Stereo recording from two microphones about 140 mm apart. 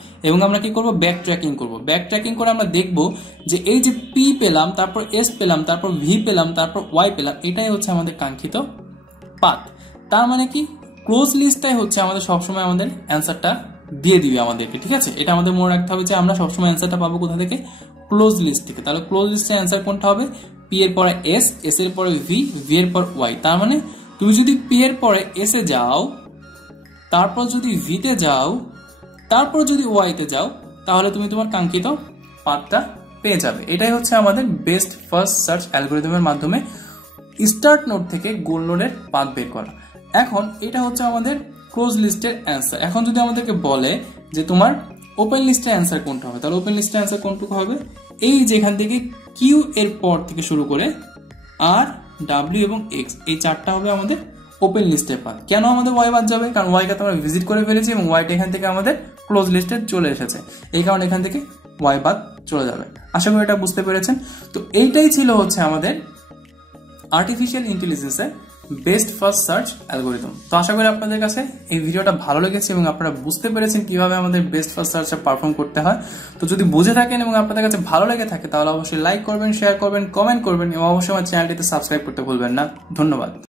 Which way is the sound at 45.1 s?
40° left (ahead or behind).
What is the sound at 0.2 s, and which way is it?
A man's voice, 45° left (ahead or behind).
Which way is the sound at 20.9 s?
40° left (ahead or behind).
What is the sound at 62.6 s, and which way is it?
Speech, 25° left (ahead or behind).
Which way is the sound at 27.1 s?
40° left (ahead or behind).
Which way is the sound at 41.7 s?
30° left (ahead or behind).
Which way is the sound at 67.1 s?
30° left (ahead or behind).